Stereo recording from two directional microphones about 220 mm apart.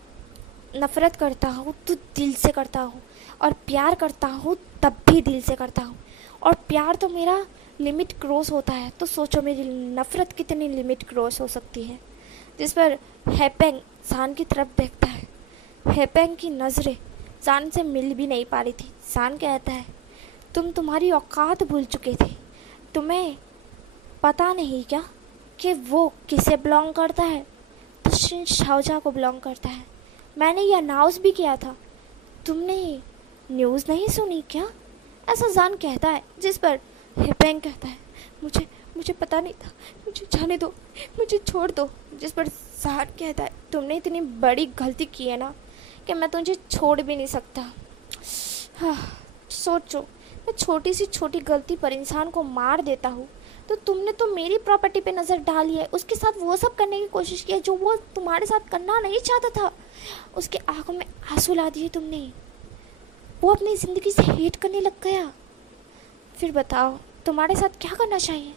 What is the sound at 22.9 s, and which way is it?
A woman's voice, 25° right (ahead or behind).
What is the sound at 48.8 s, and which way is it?
Speech, 25° right (ahead or behind).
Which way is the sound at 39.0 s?
30° right (ahead or behind).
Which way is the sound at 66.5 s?
30° right (ahead or behind).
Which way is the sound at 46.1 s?
25° right (ahead or behind).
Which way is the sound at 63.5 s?
25° right (ahead or behind).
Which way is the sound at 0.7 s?
25° right (ahead or behind).